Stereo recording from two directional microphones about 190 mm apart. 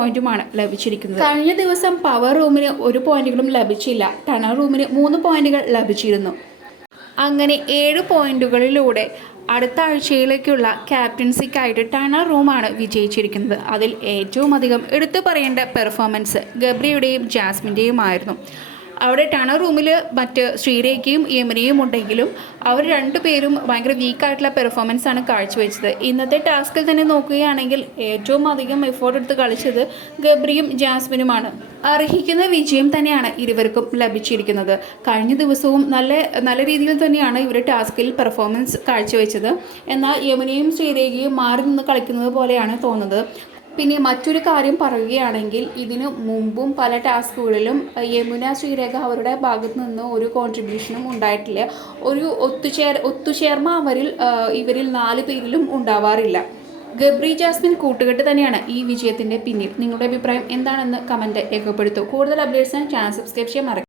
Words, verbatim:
പോയിന്റുമാണ് ലഭിച്ചിരിക്കുന്നത്. കഴിഞ്ഞ ദിവസം പവർ റൂമിന് ഒരു പോയിന്റുകളും ലഭിച്ചില്ല. ടണൽ റൂമിന് മൂന്ന് പോയിന്റുകൾ ലഭിച്ചിരുന്നു. അങ്ങനെ ഏഴ് പോയിന്റുകളിലൂടെ അടുത്ത ആഴ്ചയിലേക്കുള്ള ക്യാപ്റ്റൻസിക്കായിട്ട് ടണൽ റൂമാണ് വിജയിച്ചിരിക്കുന്നത്. അതിൽ ഏറ്റവും അധികം എടുത്തു പറയേണ്ട പെർഫോമൻസ് ഗബ്രിയുടെയും ജാസ്മിൻ്റെയുമായിരുന്നു. അവിടെ ടണൽ റൂമിൽ മറ്റ് ശ്രീരേഖയും യമനയും ഉണ്ടെങ്കിലും അവർ രണ്ടുപേരും ഭയങ്കര വീക്കായിട്ടുള്ള പെർഫോമൻസാണ് കാഴ്ചവെച്ചത്. ഇന്നത്തെ ടാസ്കിൽ തന്നെ നോക്കുകയാണെങ്കിൽ ഏറ്റവും അധികം എഫേർട്ട് എടുത്ത് കളിച്ചത് ഗബ്രിയും ജാസ്മിനുമാണ്. അർഹിക്കുന്ന വിജയം തന്നെയാണ് ഇരുവർക്കും ലഭിച്ചിരിക്കുന്നത്. കഴിഞ്ഞ ദിവസവും നല്ല നല്ല രീതിയിൽ തന്നെയാണ് ഇവർ ടാസ്കിൽ പെർഫോമൻസ് കാഴ്ചവെച്ചത്. എന്നാൽ യമനയും ശ്രീരേഖയും മാറി നിന്ന് കളിക്കുന്നത് പോലെയാണ് തോന്നുന്നത്. പിന്നെ മറ്റൊരു കാര്യം പറയുകയാണെങ്കിൽ ഇതിനു മുമ്പും പല ടാസ്കുകളിലും യമുന ശ്രീരേഖ അവരുടെ ഭാഗത്ത് നിന്ന് ഒരു കോൺട്രിബ്യൂഷനും ഉണ്ടായിട്ടില്ല. ഒരു ഒത്തുചേർ ഒത്തുചേർമ അവരിൽ ഇവരിൽ നാല് പേരിലും ഉണ്ടാവാറില്ല. ഗബ്രി ജാസ്മിൻ കൂട്ടുകെട്ട് തന്നെയാണ് ഈ വിജയത്തിൻ്റെ പിന്നിൽ. നിങ്ങളുടെ അഭിപ്രായം എന്താണെന്ന് കമൻറ്റ് രേഖപ്പെടുത്തൂ. കൂടുതൽ അപ്ഡേറ്റ്സിന് ചാനൽ സബ്സ്ക്രൈബ് ചെയ്യാൻ മറക്കരുത്.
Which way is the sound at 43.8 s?
25° right (ahead or behind).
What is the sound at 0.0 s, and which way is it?
A woman's voice, 40° right (ahead or behind).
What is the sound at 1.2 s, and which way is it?
A woman's voice, 25° right (ahead or behind).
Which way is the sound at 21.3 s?
45° right (ahead or behind).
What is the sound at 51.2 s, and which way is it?
A woman's voice, 30° right (ahead or behind).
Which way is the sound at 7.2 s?
40° right (ahead or behind).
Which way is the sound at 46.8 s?
30° right (ahead or behind).